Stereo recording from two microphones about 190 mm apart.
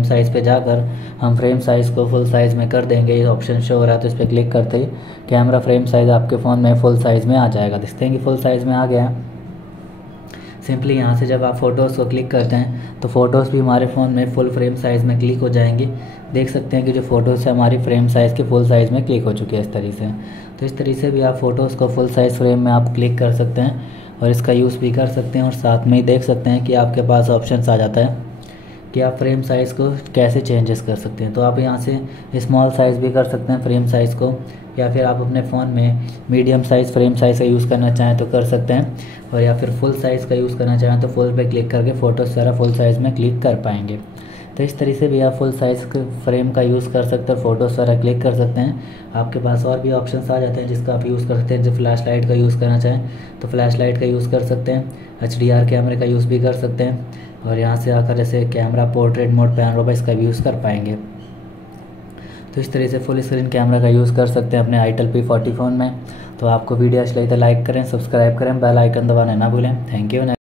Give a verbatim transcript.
Size पे जाकर हम फ्रेम साइज़ को फुल साइज़ में कर देंगे। ये ऑप्शन शो हो रहा है तो इस पर क्लिक करते ही कैमरा फ्रेम साइज़ आपके फ़ोन में फुल साइज़ में आ जाएगा। देखते हैं कि फुल साइज़ में आ गया। सिंपली यहाँ से जब आप फ़ोटोज़ को क्लिक करते हैं तो फ़ोटोज़ भी हमारे फ़ोन में फुल फ्रेम साइज़ में क्लिक हो जाएंगी। देख सकते हैं कि जो फ़ोटोज़ है हमारी फ्रेम साइज़ के फुल साइज़ में क्लिक हो चुकी है इस तरीके से। तो इस तरीके से भी आप फ़ोटोज़ को फुल साइज़ फ्रेम में आप क्लिक कर सकते हैं और इसका यूज़ भी कर सकते हैं। और साथ में ही देख सकते हैं कि आपके पास ऑप्शन आ जाता है कि आप फ्रेम साइज़ को कैसे चेंजेस कर सकते हैं। तो आप यहाँ से स्मॉल साइज़ भी कर सकते हैं फ्रेम साइज़ को, या फिर आप अपने फ़ोन में मीडियम साइज़ फ्रेम साइज़ का यूज़ करना चाहें तो कर सकते हैं, और या फिर फुल साइज़ का यूज़ करना चाहें तो फुल पे क्लिक करके फ़ोटो सारा फुल साइज़ में क्लिक कर पाएंगे। तो इस तरीके से भी आप फुल साइज़ फ्रेम का यूज़ कर सकते हैं, फ़ोटो सारा क्लिक कर सकते हैं। आपके पास और भी ऑप्शंस आ जाते हैं जिसका आप यूज़ कर सकते हैं। जो फ्लैश लाइट का यूज़ करना चाहें तो फ्लैश लाइट का यूज़ कर सकते हैं, एच डी आर कैमरे का यूज़ भी कर सकते हैं, और यहाँ से आकर जैसे कैमरा पोर्ट्रेट मोड पैनोरामा इसका भी यूज़ कर पाएंगे। तो इस तरह से फुल स्क्रीन कैमरा का यूज़ कर सकते हैं अपने आईटेल पी फोर्टी फ़ोन में। तो आपको वीडियो अच्छी लगी तो लाइक करें, सब्सक्राइब करें, बेल आइकन दबाना ना भूलें। Thank you.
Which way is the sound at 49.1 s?
55° left (ahead or behind).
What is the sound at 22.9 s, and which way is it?
Speech, 40° left (ahead or behind).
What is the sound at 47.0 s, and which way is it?
Speech, 35° left (ahead or behind).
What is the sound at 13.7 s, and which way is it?
Speech, 45° left (ahead or behind).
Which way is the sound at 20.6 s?
55° left (ahead or behind).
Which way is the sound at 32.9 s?
15° left (ahead or behind).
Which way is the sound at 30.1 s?
40° left (ahead or behind).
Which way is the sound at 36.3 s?
45° left (ahead or behind).